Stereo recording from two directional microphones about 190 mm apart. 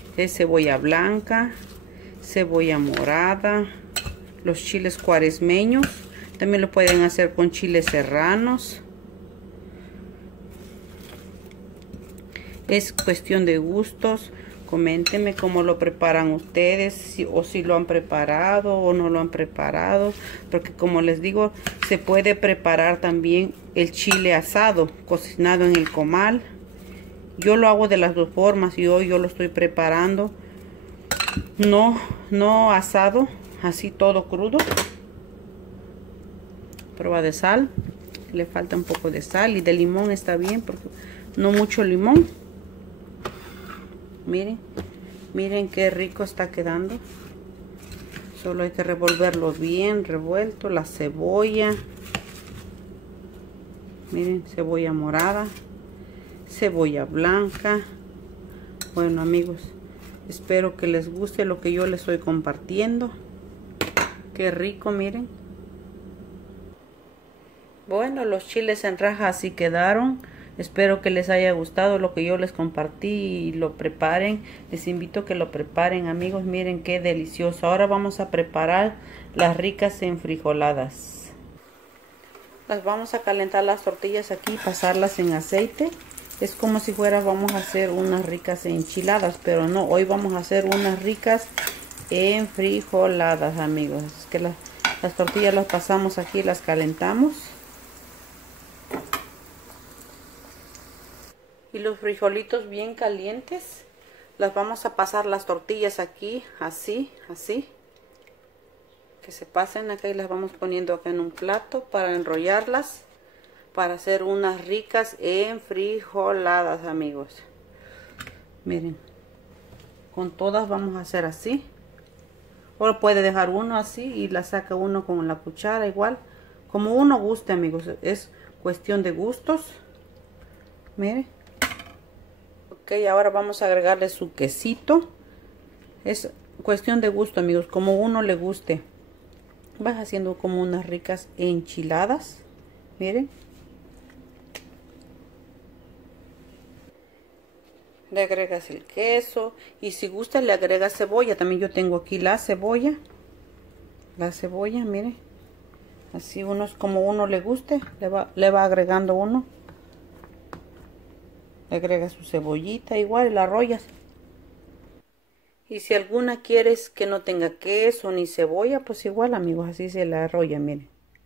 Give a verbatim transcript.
es cebolla blanca, cebolla morada, los chiles cuaresmeños. También lo pueden hacer con chiles serranos. Es cuestión de gustos. Coméntenme cómo lo preparan ustedes, si, o si lo han preparado o no lo han preparado. Porque como les digo, se puede preparar también el chile asado, cocinado en el comal. Yo lo hago de las dos formas y hoy yo lo estoy preparando. No, no asado, así todo crudo. Prueba de sal. Le falta un poco de sal y de limón está bien, porque no mucho limón. Miren, miren qué rico está quedando. Solo hay que revolverlo bien revuelto. La cebolla. Miren, cebolla morada, cebolla blanca. Bueno, amigos, espero que les guste lo que yo les estoy compartiendo. Qué rico, miren. Bueno, los chiles en raja así quedaron. Espero que les haya gustado lo que yo les compartí y lo preparen. Les invito a que lo preparen, amigos. Miren qué delicioso. Ahora vamos a preparar las ricas enfrijoladas. Las vamos a calentar las tortillas aquí y pasarlas en aceite. Es como si fuera vamos a hacer unas ricas enchiladas, pero no. Hoy vamos a hacer unas ricas enfrijoladas, amigos. Es que las, las tortillas las pasamos aquí y las calentamos. Y los frijolitos bien calientes, las vamos a pasar las tortillas aquí, así, así. Que se pasen acá y las vamos poniendo acá en un plato para enrollarlas. Para hacer unas ricas enfrijoladas, amigos. Miren, con todas vamos a hacer así. O puede dejar uno así y la saca uno con la cuchara igual. Como uno guste, amigos, es cuestión de gustos. Miren. Ok, ahora vamos a agregarle su quesito. Es cuestión de gusto, amigos, como uno le guste. Vas haciendo como unas ricas enchiladas. Miren. Le agregas el queso. Y si gusta le agregas cebolla. También yo tengo aquí la cebolla. La cebolla, miren. Así uno es como uno le guste. Le va, le va agregando uno. Le agrega su cebollita igual y la arrollas. Y si alguna quieres que no tenga queso ni cebolla, pues igual, amigos, así se la arrolla, miren.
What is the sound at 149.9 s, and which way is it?
Speech, 25° right (ahead or behind).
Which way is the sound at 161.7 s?
25° right (ahead or behind).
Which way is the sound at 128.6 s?
20° right (ahead or behind).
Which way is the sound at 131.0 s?
20° right (ahead or behind).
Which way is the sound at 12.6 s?
55° right (ahead or behind).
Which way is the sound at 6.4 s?
55° right (ahead or behind).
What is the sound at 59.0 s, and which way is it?
Speech, 30° right (ahead or behind).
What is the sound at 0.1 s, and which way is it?
Cutlery, 55° right (ahead or behind).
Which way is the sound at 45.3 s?
20° right (ahead or behind).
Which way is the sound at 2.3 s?
55° right (ahead or behind).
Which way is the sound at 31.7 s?
50° right (ahead or behind).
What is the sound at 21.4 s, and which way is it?
Speech, 50° right (ahead or behind).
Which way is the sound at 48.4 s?
25° right (ahead or behind).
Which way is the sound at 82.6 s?
15° right (ahead or behind).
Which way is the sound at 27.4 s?
50° right (ahead or behind).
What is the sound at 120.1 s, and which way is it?
A woman's voice, 25° right (ahead or behind).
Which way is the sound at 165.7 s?
10° right (ahead or behind).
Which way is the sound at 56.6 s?
25° right (ahead or behind).